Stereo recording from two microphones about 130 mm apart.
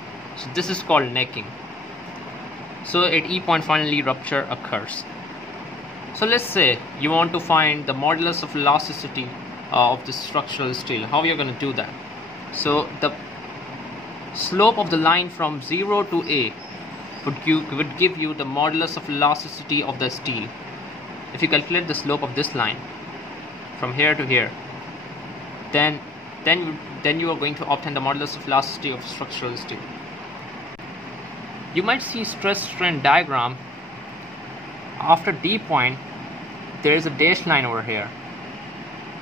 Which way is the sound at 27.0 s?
25° left (ahead or behind).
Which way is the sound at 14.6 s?
15° left (ahead or behind).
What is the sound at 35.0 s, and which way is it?
Speech, 20° right (ahead or behind).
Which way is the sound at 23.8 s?
15° left (ahead or behind).